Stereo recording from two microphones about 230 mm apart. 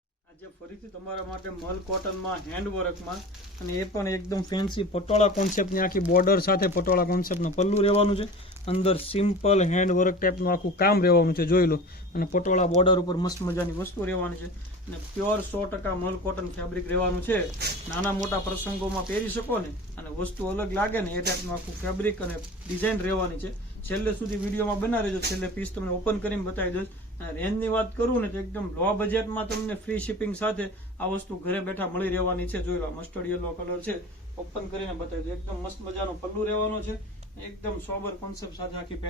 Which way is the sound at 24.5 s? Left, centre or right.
Centre.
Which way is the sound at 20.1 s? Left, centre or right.
Centre.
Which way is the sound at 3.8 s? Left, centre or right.
Centre.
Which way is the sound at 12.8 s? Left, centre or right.
Centre.